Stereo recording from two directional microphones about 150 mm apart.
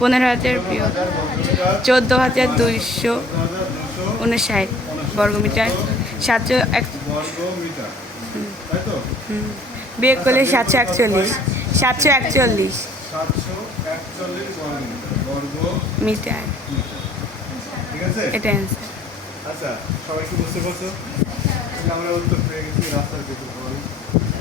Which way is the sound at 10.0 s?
10° right (ahead or behind).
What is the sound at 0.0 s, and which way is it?
Speech, centre (ahead or behind).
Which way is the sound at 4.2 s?
5° right (ahead or behind).